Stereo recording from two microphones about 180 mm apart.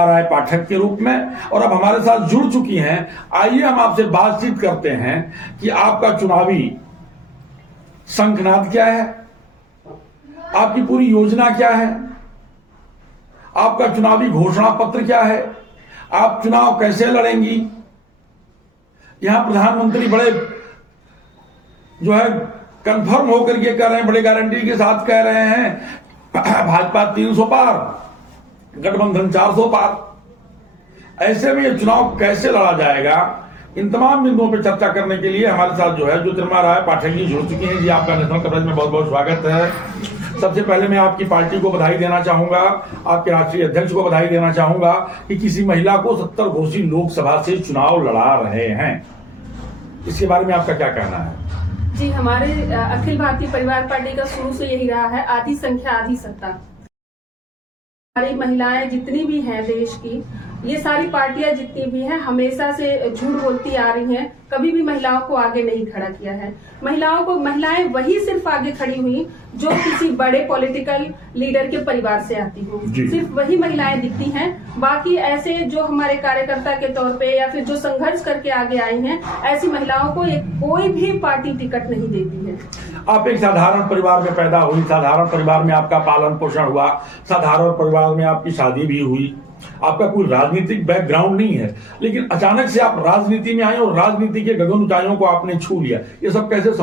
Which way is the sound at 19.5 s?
10° right (ahead or behind).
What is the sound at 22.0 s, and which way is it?
A man's voice, 10° right (ahead or behind).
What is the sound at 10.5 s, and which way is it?
Speech, 10° right (ahead or behind).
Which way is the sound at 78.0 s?
10° left (ahead or behind).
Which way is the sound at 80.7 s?
10° left (ahead or behind).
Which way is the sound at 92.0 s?
10° right (ahead or behind).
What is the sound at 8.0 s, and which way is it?
Speech, 10° right (ahead or behind).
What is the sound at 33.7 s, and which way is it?
A man's voice, 15° right (ahead or behind).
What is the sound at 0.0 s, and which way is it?
Speech, 15° right (ahead or behind).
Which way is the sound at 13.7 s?
10° right (ahead or behind).